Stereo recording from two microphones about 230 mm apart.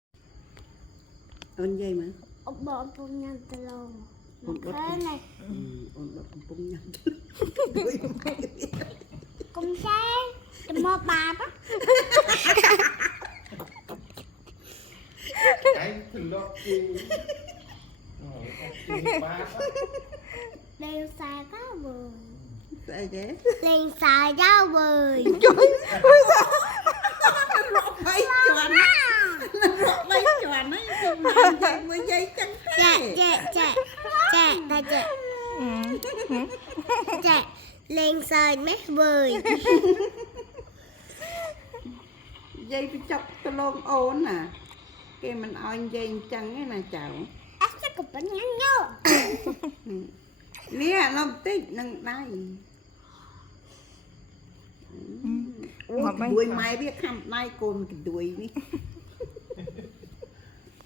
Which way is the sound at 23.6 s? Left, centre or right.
Right.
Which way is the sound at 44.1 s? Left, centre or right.
Centre.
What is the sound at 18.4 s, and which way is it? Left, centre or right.
Speech, centre.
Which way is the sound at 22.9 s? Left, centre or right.
Centre.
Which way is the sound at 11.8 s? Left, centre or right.
Centre.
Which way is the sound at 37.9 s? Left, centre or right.
Right.